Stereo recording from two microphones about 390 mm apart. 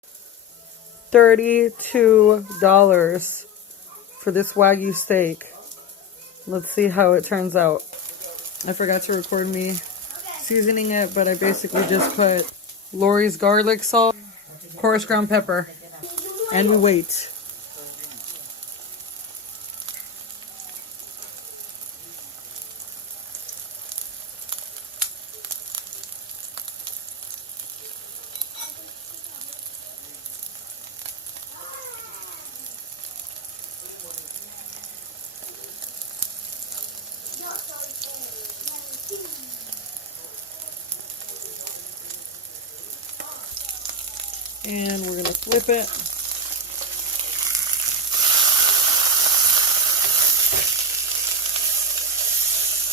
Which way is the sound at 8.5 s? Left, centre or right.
Centre.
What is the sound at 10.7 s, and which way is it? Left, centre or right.
Speech, centre.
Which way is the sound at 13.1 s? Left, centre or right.
Right.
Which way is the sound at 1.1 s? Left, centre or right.
Centre.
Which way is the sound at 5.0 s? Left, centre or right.
Centre.